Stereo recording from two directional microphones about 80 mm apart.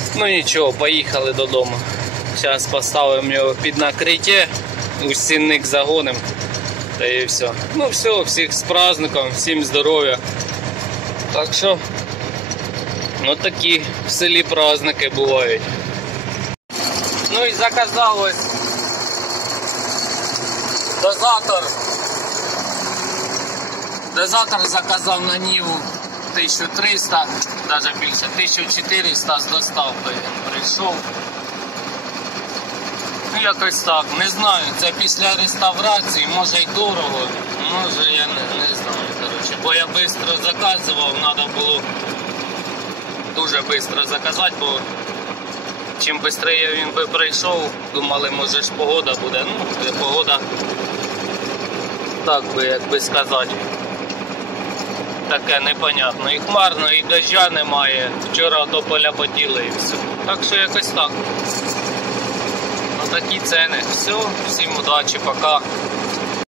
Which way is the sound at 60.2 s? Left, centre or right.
Centre.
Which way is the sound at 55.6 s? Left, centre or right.
Left.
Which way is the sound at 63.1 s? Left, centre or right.
Centre.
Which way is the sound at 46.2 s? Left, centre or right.
Centre.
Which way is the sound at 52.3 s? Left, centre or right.
Left.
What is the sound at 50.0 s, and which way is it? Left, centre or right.
Speech, left.